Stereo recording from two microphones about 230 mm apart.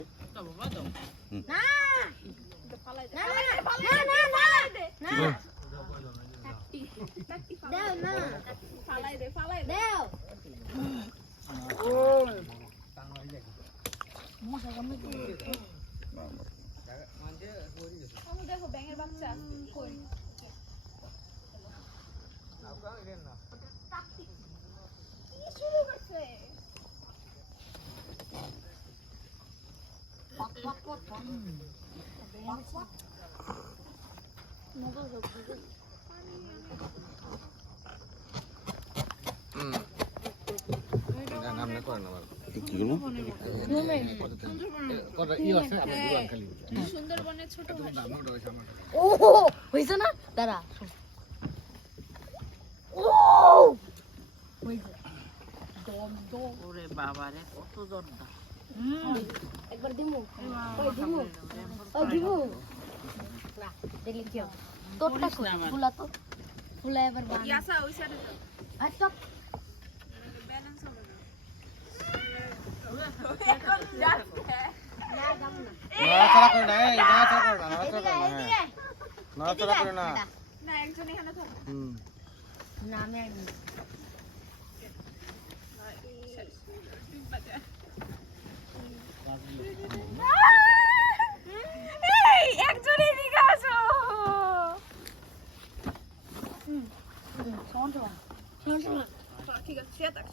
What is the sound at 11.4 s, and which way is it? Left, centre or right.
Speech, centre.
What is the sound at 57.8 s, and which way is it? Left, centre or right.
Speech, centre.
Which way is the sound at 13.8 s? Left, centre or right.
Centre.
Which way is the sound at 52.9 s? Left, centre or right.
Centre.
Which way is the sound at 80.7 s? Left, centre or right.
Left.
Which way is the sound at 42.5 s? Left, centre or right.
Left.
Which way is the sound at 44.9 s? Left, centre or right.
Right.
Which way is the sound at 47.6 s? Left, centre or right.
Right.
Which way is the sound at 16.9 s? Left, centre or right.
Left.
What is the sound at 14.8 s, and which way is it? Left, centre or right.
Speech, left.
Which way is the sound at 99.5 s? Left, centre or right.
Right.